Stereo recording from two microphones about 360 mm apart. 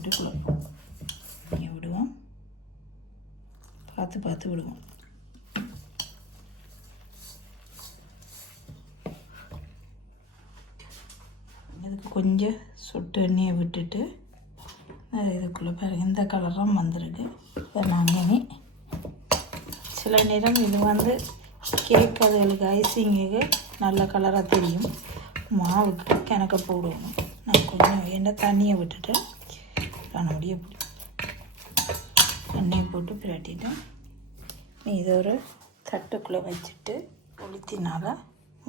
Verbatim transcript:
குழப்பம். இங்கே விடுவோம், பார்த்து பார்த்து விடுவோம். இதுக்கு கொஞ்சம் சொட்டு எண்ணெயை விட்டுட்டு இதுக்குள்ளே பாருங்கள் இந்த கலரும் வந்திருக்கு. இதை நாங்கள் சில நேரம் இது வந்து கேக் அதுகளுக்கு ஐசிங்குக்கு நல்ல கலராக தெரியும். மாவுக்கு கணக்க போடுவோம். நான் கொஞ்சம் எண்ணெய் தண்ணியை விட்டுட்டு நம்முடைய எப்படி எண்ணெயை போட்டு பிரட்டிட்டேன். இதை ஒரு தட்டுக்குள்ளே வச்சுட்டு ஒளித்தினால்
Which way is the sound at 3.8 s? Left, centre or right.
Centre.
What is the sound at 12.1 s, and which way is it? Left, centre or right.
A woman's voice, centre.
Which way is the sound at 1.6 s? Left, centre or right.
Centre.